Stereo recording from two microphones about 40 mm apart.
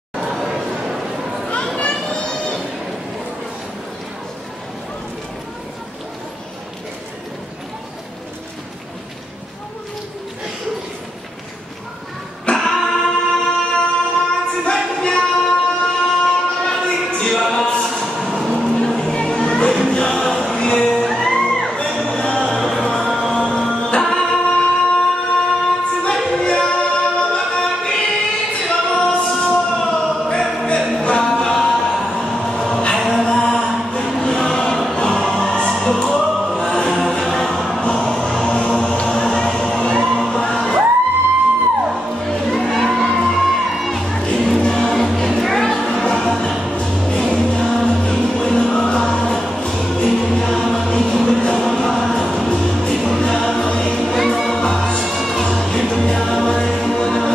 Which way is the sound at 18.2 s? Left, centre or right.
Centre.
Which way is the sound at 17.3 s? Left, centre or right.
Centre.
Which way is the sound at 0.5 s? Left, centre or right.
Centre.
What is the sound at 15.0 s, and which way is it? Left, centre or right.
Music, centre.